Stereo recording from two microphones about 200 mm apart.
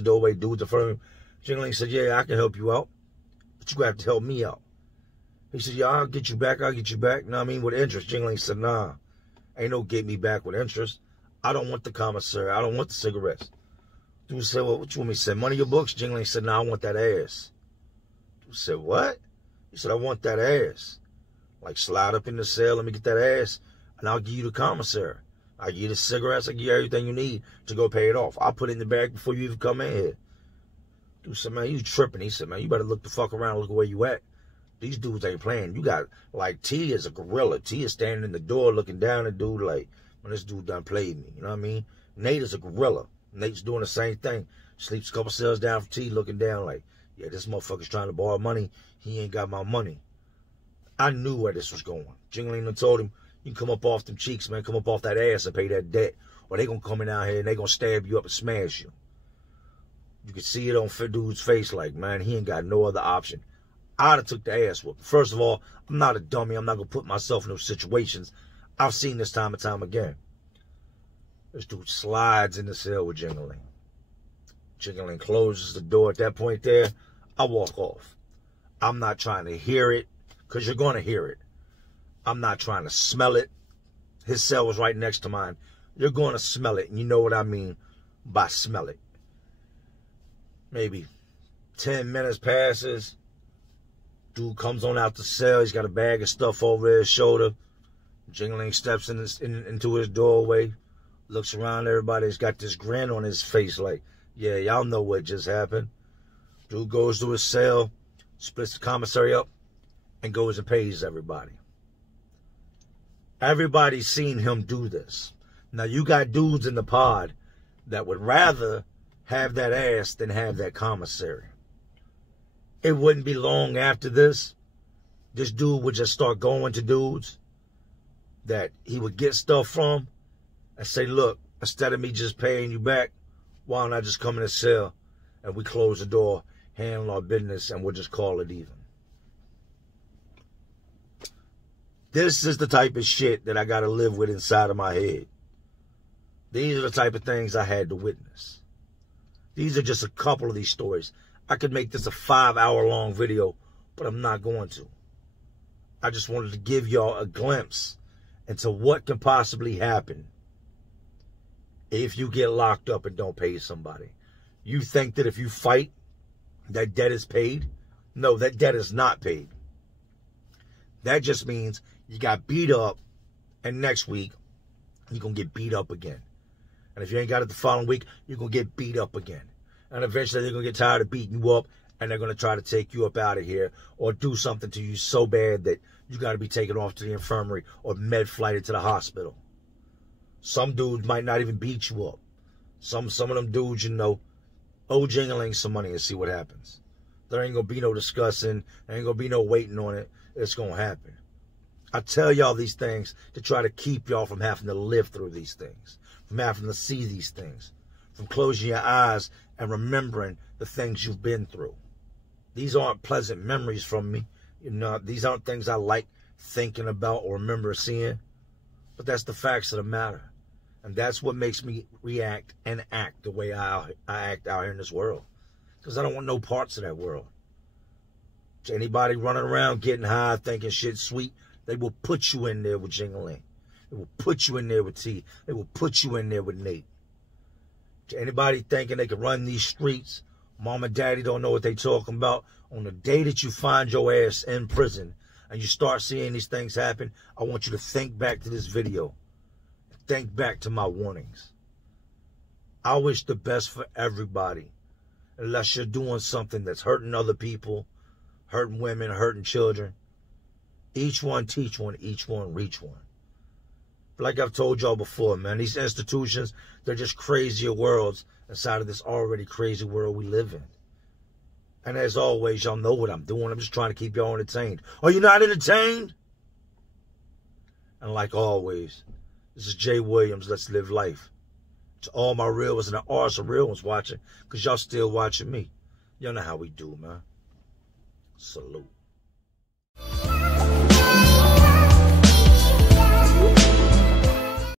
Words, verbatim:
Doorway dude, the firm. Jingling said, yeah, I can help you out, but you're going to have to help me out. He said, yeah, I'll get you back, I'll get you back. No, I mean, with interest. Jingling said, nah, ain't no get me back with interest. I don't want the commissary. I don't want the cigarettes. Dude said, well, what you want me to say? Money your books? Jingling said, nah, I want that ass. Dude said, what? He said, I want that ass. Like, slide up in the cell, let me get that ass, and I'll give you the commissary. I'll give you the cigarettes, I'll give you everything you need to go pay it off. I'll put it in the bag before you even come in here. Dude said, man, you tripping. He said, man, you better look the fuck around, look where you at. These dudes ain't playing. You got, like, T is a gorilla. T is standing in the door looking down at dude like, man, this dude done played me. You know what I mean? Nate is a gorilla. Nate's doing the same thing. Sleeps a couple cells down from T looking down like, yeah, this motherfucker's trying to borrow money. He ain't got my money. I knew where this was going. Jingling told him, you can come up off them cheeks, man. Come up off that ass and pay that debt. Or they gonna come in out here and they gonna stab you up and smash you. You can see it on dude's face like, man, he ain't got no other option. I'd have took the ass whooping. First of all, I'm not a dummy. I'm not gonna put myself in those situations. I've seen this time and time again. This dude slides in the cell with Jingling. Jingling closes the door. At that point there, I walk off. I'm not trying to hear it, because you're going to hear it. I'm not trying to smell it. His cell was right next to mine. You're going to smell it, and you know what I mean by smell it. Maybe ten minutes passes. Dude comes on out the cell. He's got a bag of stuff over his shoulder. Jingling steps in, his, in into his doorway. Looks around everybody. He's got this grin on his face like, yeah, y'all know what just happened. Dude goes to his cell, splits the commissary up, and goes and pays everybody. Everybody's seen him do this. Now, you got dudes in the pod that would rather have that ass than have that commissary. It wouldn't be long after this. This dude would just start going to dudes that he would get stuff from and say, look, instead of me just paying you back, why don't I just come in the cell and we close the door, handle our business, and we'll just call it even. This is the type of shit that I got to live with inside of my head. These are the type of things I had to witness. These are just a couple of these stories. I could make this a five hour long video, but I'm not going to. I just wanted to give y'all a glimpse into what can possibly happen if you get locked up and don't pay somebody. You think that if you fight, that debt is paid? No, that debt is not paid. That just means you got beat up, and next week, you're going to get beat up again. And if you ain't got it the following week, you're going to get beat up again. And eventually, they're going to get tired of beating you up, and they're going to try to take you up out of here or do something to you so bad that you got to be taken off to the infirmary or med-flighted to the hospital. Some dudes might not even beat you up. Some, some of them dudes, you know, owe Jingling some money and see what happens. There ain't going to be no discussing. There ain't going to be no waiting on it. It's going to happen. I tell y'all these things to try to keep y'all from having to live through these things, from having to see these things, from closing your eyes and remembering the things you've been through. These aren't pleasant memories from me. You know, these aren't things I like thinking about or remember seeing. But that's the facts of the matter. And that's what makes me react and act the way I, I act out here in this world. Because I don't want no parts of that world. To anybody running around getting high, thinking shit's sweet, they will put you in there with Jingling. They will put you in there with T. They will put you in there with Nate. To anybody thinking they can run these streets, mom and daddy don't know what they talking about. On the day that you find your ass in prison and you start seeing these things happen, I want you to think back to this video. Think back to my warnings. I wish the best for everybody. Unless you're doing something that's hurting other people, hurting women, hurting children. Each one teach one, each one reach one. But like I've told y'all before, man, these institutions, they're just crazier worlds inside of this already crazy world we live in. And as always, y'all know what I'm doing. I'm just trying to keep y'all entertained. Are you not entertained? And like always, this is Jay Williams. Let's live life. To all my real ones and the R's of real ones watching, because y'all still watching me. Y'all know how we do, man. Salute.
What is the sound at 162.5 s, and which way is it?
Speech, 10° left (ahead or behind).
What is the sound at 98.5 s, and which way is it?
Speech, centre (ahead or behind).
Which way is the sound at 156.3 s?
Centre (ahead or behind).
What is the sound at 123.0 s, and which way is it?
Speech, 5° left (ahead or behind).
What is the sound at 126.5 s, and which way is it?
Speech, 10° left (ahead or behind).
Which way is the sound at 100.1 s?
15° left (ahead or behind).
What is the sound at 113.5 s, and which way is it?
Speech, 10° left (ahead or behind).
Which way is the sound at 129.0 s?
5° left (ahead or behind).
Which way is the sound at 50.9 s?
5° left (ahead or behind).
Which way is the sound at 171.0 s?
Centre (ahead or behind).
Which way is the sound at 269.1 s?
Centre (ahead or behind).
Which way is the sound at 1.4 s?
5° left (ahead or behind).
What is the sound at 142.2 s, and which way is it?
Speech, centre (ahead or behind).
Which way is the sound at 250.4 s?
Centre (ahead or behind).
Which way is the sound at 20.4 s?
Centre (ahead or behind).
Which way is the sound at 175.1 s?
Centre (ahead or behind).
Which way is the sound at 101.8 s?
Centre (ahead or behind).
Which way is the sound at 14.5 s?
15° left (ahead or behind).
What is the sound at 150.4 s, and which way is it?
A man's voice, 15° left (ahead or behind).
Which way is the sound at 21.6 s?
15° left (ahead or behind).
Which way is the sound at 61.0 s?
Centre (ahead or behind).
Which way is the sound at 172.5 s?
15° left (ahead or behind).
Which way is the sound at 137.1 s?
5° left (ahead or behind).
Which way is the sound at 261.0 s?
Centre (ahead or behind).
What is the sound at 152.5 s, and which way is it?
A man's voice, 5° left (ahead or behind).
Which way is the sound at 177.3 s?
5° left (ahead or behind).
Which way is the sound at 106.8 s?
20° left (ahead or behind).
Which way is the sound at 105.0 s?
10° left (ahead or behind).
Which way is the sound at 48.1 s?
15° left (ahead or behind).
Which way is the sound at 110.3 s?
Centre (ahead or behind).